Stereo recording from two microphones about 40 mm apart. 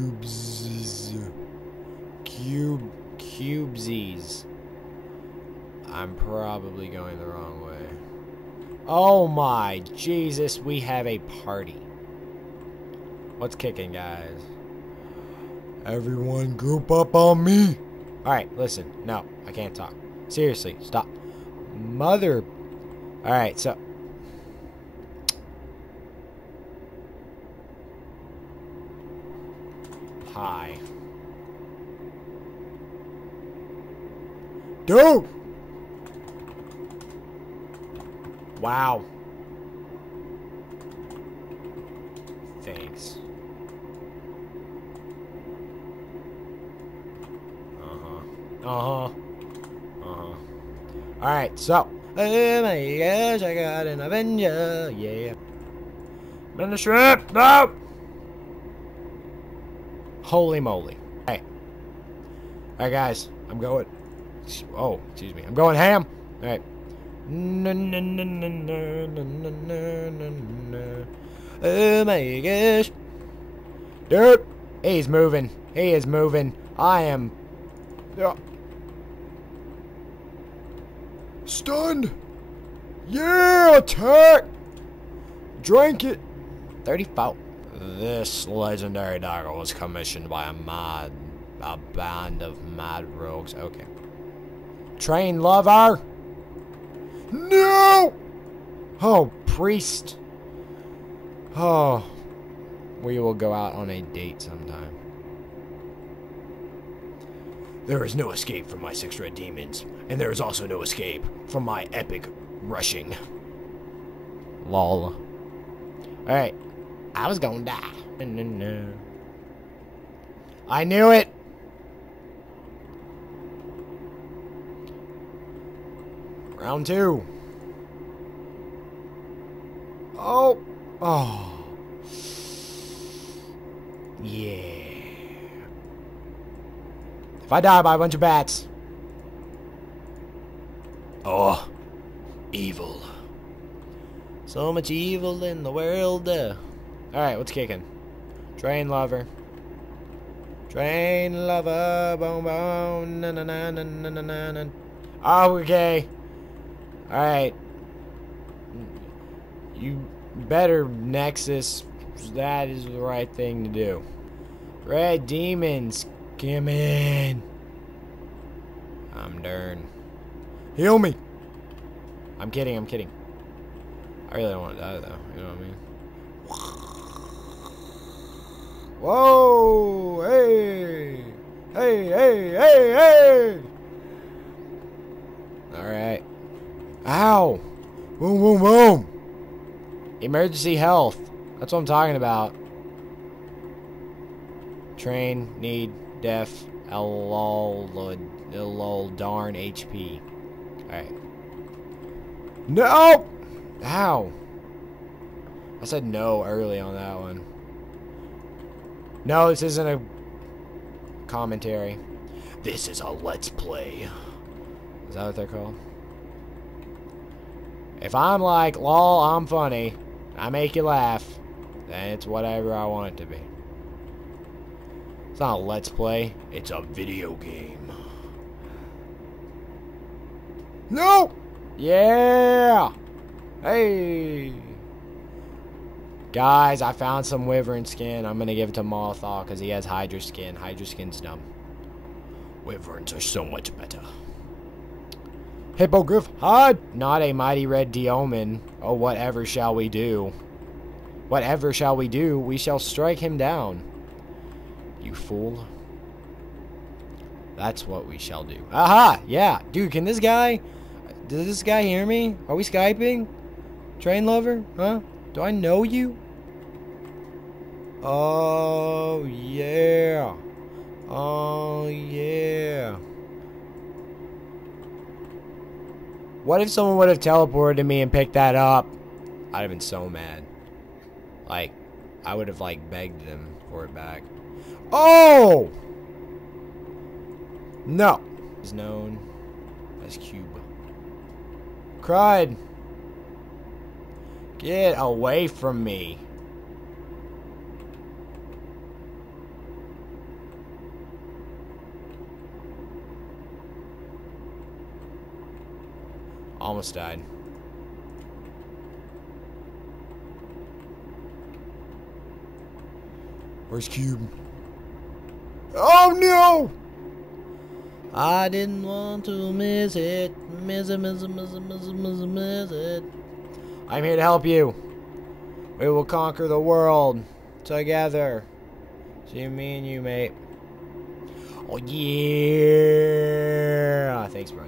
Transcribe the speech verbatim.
Cube. Cubesies. I'm probably going the wrong way. Oh my Jesus, we have a party. What's kicking, guys? Everyone group up on me. Alright, listen. No, I can't talk. Seriously, stop. Mother. Alright, so. Hi. Dude! Wow. Thanks. Uh-huh. Uh-huh. Uh-huh. Alright, so. Oh my gosh, I got an Avenger. Yeah. I'm in the shrimp. No! Holy moly. Hey. Alright, guys. I'm going. Oh, excuse me. I'm going ham. Alright. Oh my gosh. Dude. He's moving. He is moving. I am. Uh, stunned. Yeah, attack. Drink it. thirty-four. This legendary dagger was commissioned by a mad, a band of mad rogues. Okay. Train lover. No! Oh, priest. Oh. We will go out on a date sometime. There is no escape from my six red demons, and there is also no escape from my epic rushing. Lol. Alright. I was gonna die. No, no. I knew it! Round two. Oh. Oh. Yeah. If I die by a bunch of bats. Oh. Evil. So much evil in the world. Uh. Alright, what's kicking? Train lover. Train lover. Boom, boom. Na, na, na, na, na, na, na. Oh, okay. Alright. You better Nexus. That is the right thing to do. Red demons. Come in. I'm done. Heal me. I'm kidding, I'm kidding. I really don't want to die, though. You know what I mean? Whoa! Hey! Hey, hey, hey, hey! Alright. Ow! Boom, boom, boom! Emergency health. That's what I'm talking about. Train, need, def, lol, lol, darn, H P. Alright. No! Ow! I said no early on that one. No, this isn't a commentary. This is a let's play. Is that what they're called? If I'm like, lol, I'm funny, I make you laugh, then it's whatever I want it to be. It's not a let's play, it's a video game. No! Yeah! Hey! Guys, I found some Wyvern skin. I'm gonna give it to Molotov because he has Hydra skin. Hydra skin's dumb. Wyverns are so much better. Hippogriff, hide! Not a mighty red Deomen. Oh, whatever shall we do? Whatever shall we do? We shall strike him down. You fool. That's what we shall do. Aha! Yeah! Dude, can this guy... Does this guy hear me? Are we Skyping? Train lover? Huh? Do I know you? Oh, yeah. Oh, yeah. What if someone would have teleported to me and picked that up? I'd have been so mad. Like, I would have, like, begged them for it back. Oh! No. Is known as Cube. Cried. Get away from me. Almost died. Where's Cube? Oh no! I didn't want to miss it. Miss it, miss it, miss it, miss it, miss it, miss it. I'm here to help you. We will conquer the world together. See me and you, mate. Oh yeah! Thanks, bro.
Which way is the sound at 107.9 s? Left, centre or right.
Centre.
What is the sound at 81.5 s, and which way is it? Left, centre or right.
Speech, centre.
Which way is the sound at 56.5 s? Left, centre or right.
Centre.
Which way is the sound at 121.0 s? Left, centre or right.
Centre.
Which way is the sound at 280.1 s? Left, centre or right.
Centre.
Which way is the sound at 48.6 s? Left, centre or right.
Centre.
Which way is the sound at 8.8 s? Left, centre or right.
Centre.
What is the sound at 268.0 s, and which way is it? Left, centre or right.
Mantra, centre.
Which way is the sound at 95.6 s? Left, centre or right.
Centre.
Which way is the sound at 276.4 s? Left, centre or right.
Centre.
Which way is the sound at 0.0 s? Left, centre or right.
Centre.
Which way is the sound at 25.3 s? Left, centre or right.
Centre.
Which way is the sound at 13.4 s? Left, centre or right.
Centre.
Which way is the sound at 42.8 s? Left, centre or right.
Centre.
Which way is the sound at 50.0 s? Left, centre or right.
Centre.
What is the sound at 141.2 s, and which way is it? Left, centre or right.
Speech, centre.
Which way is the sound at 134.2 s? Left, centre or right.
Centre.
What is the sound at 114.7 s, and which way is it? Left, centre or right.
Speech, centre.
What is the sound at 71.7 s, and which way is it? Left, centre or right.
Speech, centre.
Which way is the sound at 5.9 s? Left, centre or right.
Centre.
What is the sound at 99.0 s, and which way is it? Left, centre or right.
Speech, centre.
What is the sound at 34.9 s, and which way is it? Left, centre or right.
Speech, centre.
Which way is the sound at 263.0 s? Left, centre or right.
Centre.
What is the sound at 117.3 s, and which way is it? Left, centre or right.
Speech, centre.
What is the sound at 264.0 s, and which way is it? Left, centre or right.
Mantra, centre.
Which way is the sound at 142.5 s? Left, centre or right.
Centre.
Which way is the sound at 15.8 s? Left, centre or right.
Centre.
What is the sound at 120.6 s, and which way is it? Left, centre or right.
A man's voice, centre.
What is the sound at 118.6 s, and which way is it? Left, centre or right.
Speech, centre.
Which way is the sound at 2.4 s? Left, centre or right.
Centre.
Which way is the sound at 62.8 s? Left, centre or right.
Centre.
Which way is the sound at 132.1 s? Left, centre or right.
Centre.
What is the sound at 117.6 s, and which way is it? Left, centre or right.
Speech, centre.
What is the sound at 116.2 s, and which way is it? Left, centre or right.
Speech, centre.